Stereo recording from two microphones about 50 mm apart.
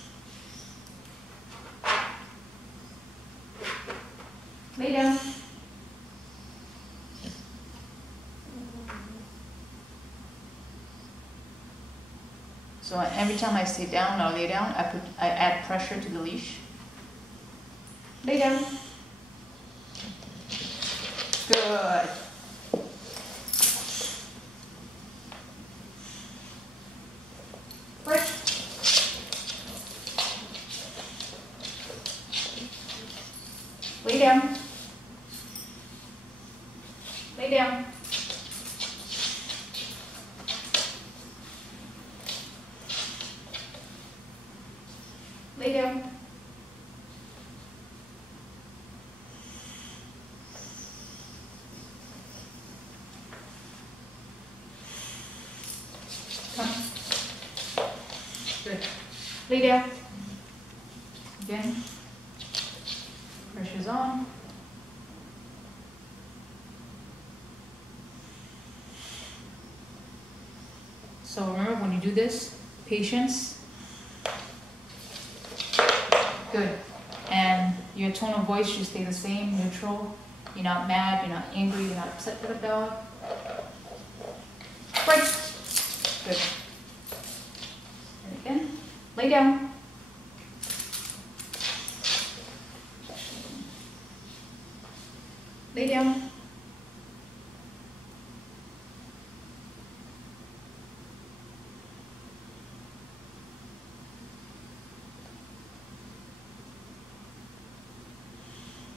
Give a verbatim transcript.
Biết không? So every time I sit down or lay down, I put I add pressure to the leash. Lay down. Good. Break. Lay down. Lay down. Lay down. Come. Good. Lay down. Again. Pressure's on. So remember, when you do this, patience. Good. And your tone of voice should stay the same, neutral. You're not mad, you're not angry, you're not upset with the dog. Break. Good. And again, lay down. Lay down.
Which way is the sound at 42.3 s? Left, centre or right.
Left.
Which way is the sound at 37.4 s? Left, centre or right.
Centre.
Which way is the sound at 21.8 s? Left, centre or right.
Centre.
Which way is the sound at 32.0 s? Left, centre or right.
Centre.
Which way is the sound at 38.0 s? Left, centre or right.
Centre.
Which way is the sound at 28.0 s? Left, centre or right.
Centre.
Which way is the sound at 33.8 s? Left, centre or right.
Centre.